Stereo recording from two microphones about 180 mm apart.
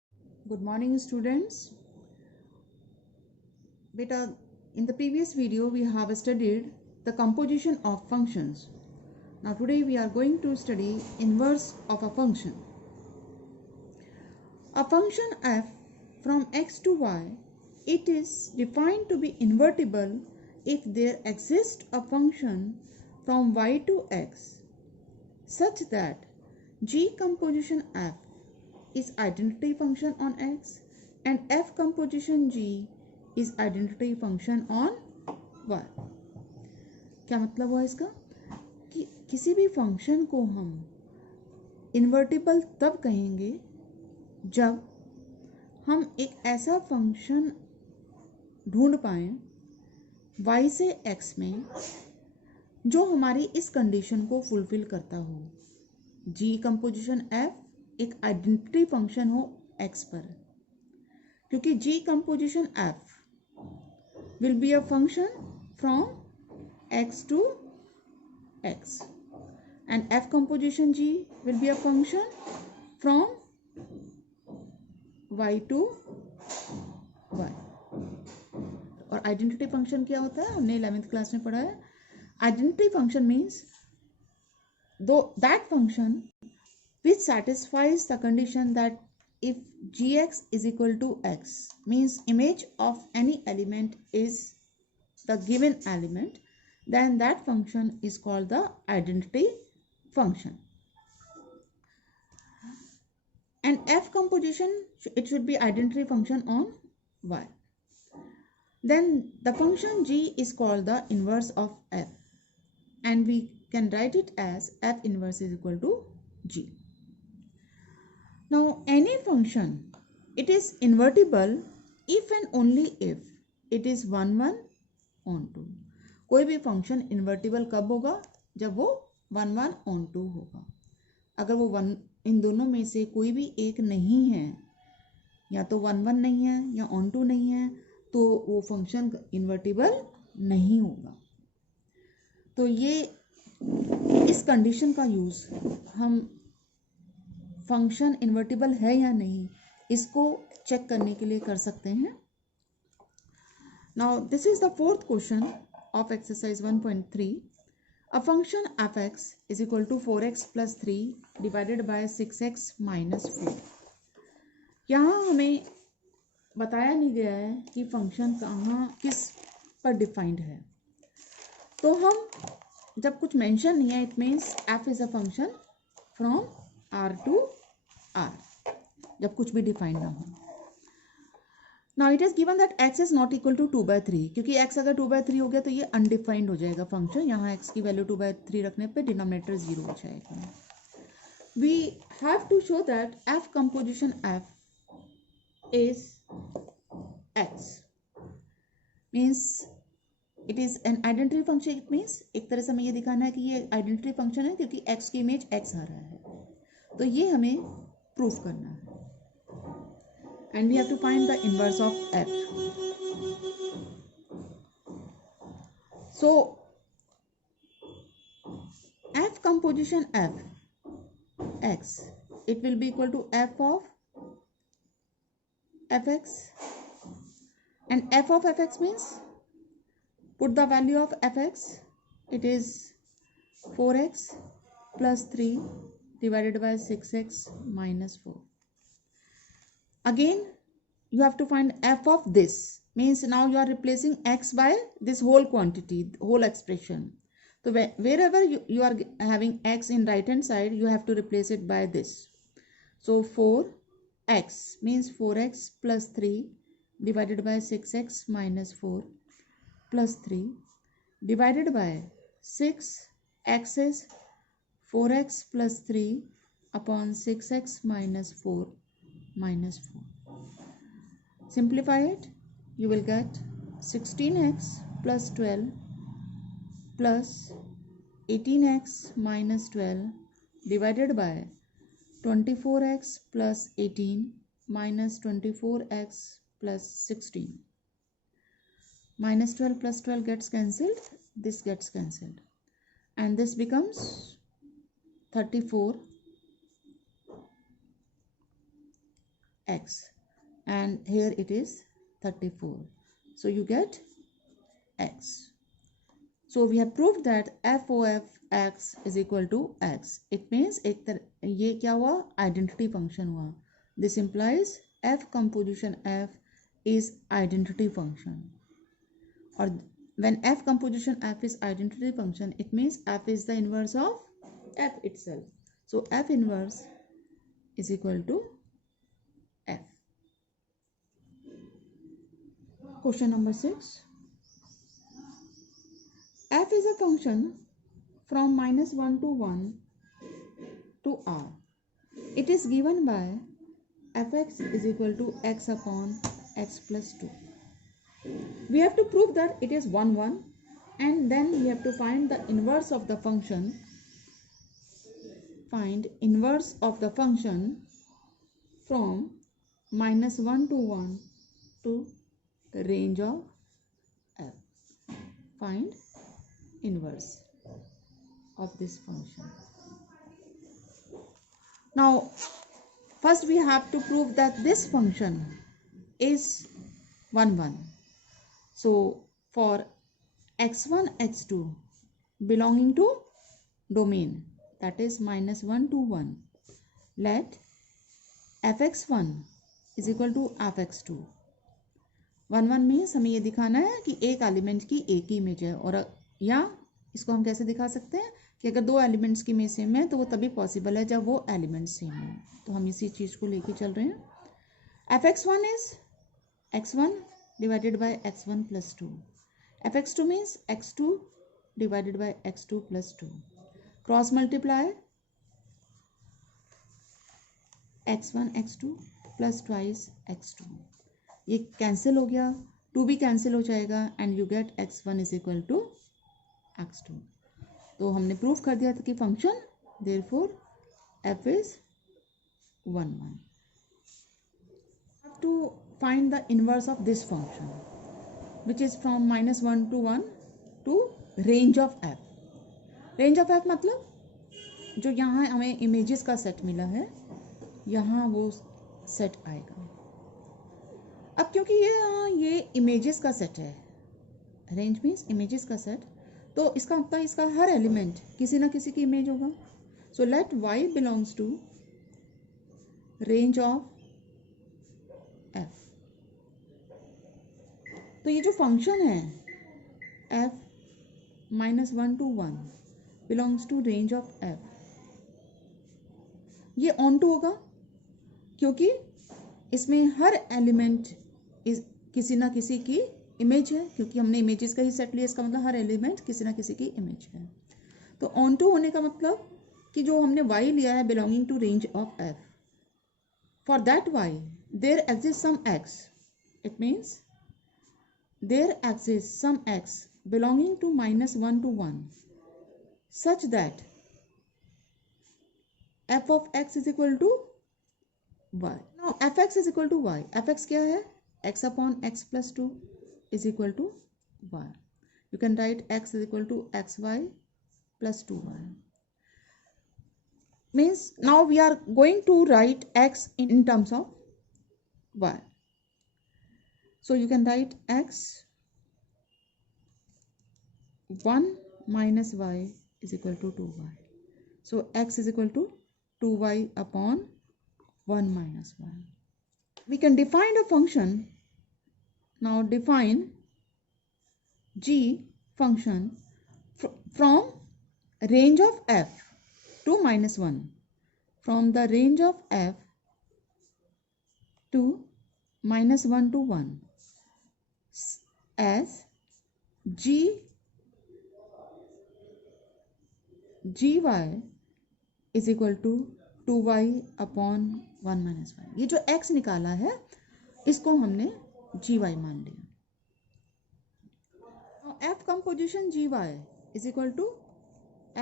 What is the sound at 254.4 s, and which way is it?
A woman's voice, 70° left (ahead or behind).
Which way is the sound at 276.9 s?
70° left (ahead or behind).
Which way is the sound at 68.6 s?
80° left.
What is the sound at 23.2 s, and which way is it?
A woman's voice, 70° left (ahead or behind).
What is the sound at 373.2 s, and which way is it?
A woman's voice, 70° left (ahead or behind).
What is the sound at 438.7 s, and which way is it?
A woman's voice, 75° left (ahead or behind).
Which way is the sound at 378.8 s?
70° left (ahead or behind).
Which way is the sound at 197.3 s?
75° left (ahead or behind).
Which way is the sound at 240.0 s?
70° left (ahead or behind).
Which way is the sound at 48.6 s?
75° left (ahead or behind).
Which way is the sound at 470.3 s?
75° left (ahead or behind).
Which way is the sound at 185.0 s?
75° left (ahead or behind).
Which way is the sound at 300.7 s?
70° left (ahead or behind).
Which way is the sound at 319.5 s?
70° left (ahead or behind).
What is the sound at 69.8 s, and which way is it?
A woman's voice, 75° left (ahead or behind).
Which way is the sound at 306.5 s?
70° left (ahead or behind).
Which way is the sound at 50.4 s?
75° left (ahead or behind).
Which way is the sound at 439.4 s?
70° left (ahead or behind).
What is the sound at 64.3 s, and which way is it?
A woman's voice, 75° left (ahead or behind).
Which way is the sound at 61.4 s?
80° left.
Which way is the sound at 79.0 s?
75° left (ahead or behind).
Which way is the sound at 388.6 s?
70° left (ahead or behind).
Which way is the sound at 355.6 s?
70° left (ahead or behind).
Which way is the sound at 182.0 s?
75° left (ahead or behind).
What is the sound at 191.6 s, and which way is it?
A woman's voice, 75° left (ahead or behind).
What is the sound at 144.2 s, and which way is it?
Speech, 75° left (ahead or behind).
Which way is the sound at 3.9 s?
65° left (ahead or behind).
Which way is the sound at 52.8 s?
75° left (ahead or behind).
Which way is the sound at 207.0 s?
75° left (ahead or behind).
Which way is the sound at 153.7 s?
75° left (ahead or behind).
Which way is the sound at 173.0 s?
75° left (ahead or behind).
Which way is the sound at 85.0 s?
75° left (ahead or behind).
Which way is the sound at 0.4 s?
50° left (ahead or behind).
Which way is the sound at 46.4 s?
75° left (ahead or behind).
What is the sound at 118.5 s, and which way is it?
A woman's voice, 75° left (ahead or behind).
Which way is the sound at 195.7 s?
75° left (ahead or behind).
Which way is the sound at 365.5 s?
70° left (ahead or behind).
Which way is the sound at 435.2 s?
80° left.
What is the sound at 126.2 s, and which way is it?
A woman's voice, 75° left (ahead or behind).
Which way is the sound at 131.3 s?
70° left (ahead or behind).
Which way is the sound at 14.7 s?
70° left (ahead or behind).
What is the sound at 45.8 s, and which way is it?
Speech, 75° left (ahead or behind).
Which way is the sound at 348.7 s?
70° left (ahead or behind).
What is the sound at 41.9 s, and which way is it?
A woman's voice, 75° left (ahead or behind).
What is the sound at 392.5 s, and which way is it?
A woman's voice, 75° left (ahead or behind).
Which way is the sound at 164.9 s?
75° left (ahead or behind).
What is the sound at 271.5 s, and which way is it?
Speech, 70° left (ahead or behind).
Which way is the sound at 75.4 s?
70° left (ahead or behind).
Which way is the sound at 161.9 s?
75° left (ahead or behind).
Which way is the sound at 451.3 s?
75° left (ahead or behind).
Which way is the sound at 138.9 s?
70° left (ahead or behind).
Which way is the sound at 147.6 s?
75° left (ahead or behind).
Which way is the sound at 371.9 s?
75° left (ahead or behind).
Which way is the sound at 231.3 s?
75° left (ahead or behind).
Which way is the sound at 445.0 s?
75° left (ahead or behind).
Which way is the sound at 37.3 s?
75° left (ahead or behind).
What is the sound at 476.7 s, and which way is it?
A woman's voice, 75° left (ahead or behind).